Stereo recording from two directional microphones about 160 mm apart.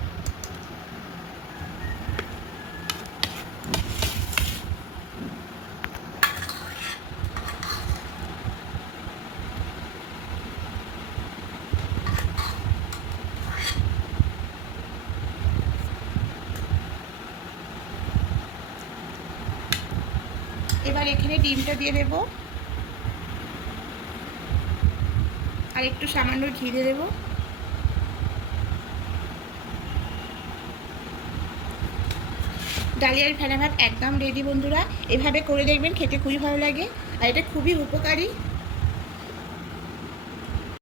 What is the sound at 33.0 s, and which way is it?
A woman's voice, 90° right.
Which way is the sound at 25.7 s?
85° right.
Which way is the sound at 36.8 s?
75° right (ahead or behind).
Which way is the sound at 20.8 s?
70° right (ahead or behind).